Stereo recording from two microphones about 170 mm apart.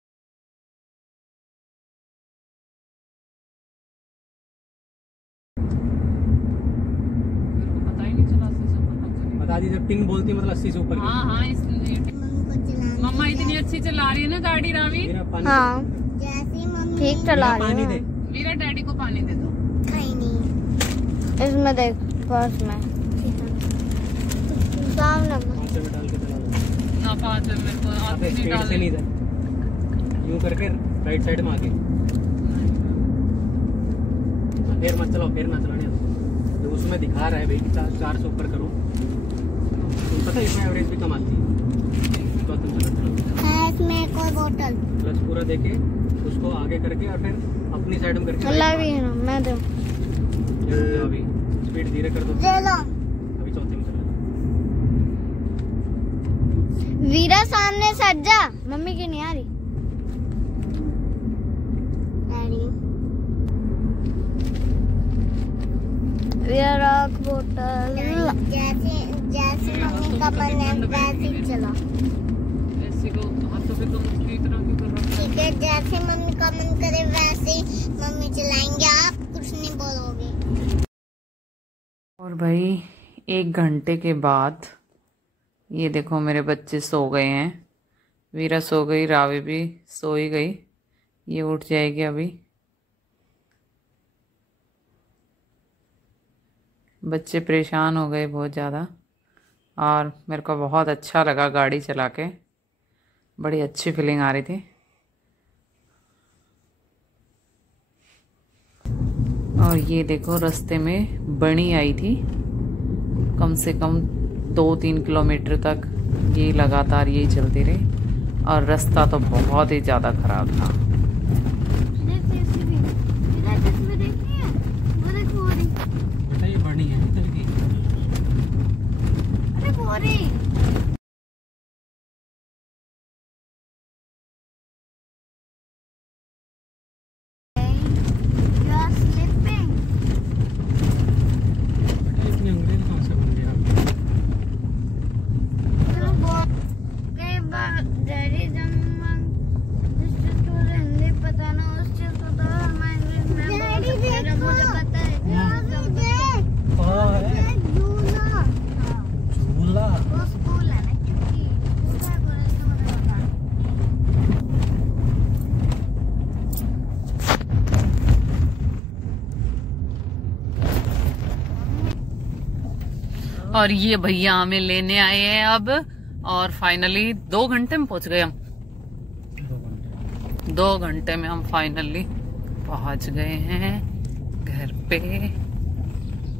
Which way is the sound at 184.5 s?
Centre (ahead or behind).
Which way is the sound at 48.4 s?
Centre (ahead or behind).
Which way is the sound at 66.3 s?
5° left (ahead or behind).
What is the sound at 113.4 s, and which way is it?
A woman's voice, 5° right (ahead or behind).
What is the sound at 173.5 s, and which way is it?
Speech, centre (ahead or behind).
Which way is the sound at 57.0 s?
5° left (ahead or behind).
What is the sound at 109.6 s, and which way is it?
Speech, 10° right (ahead or behind).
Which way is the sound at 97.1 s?
5° right (ahead or behind).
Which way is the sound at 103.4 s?
10° right (ahead or behind).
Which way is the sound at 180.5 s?
Centre (ahead or behind).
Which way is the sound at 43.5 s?
30° right (ahead or behind).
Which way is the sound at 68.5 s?
50° right (ahead or behind).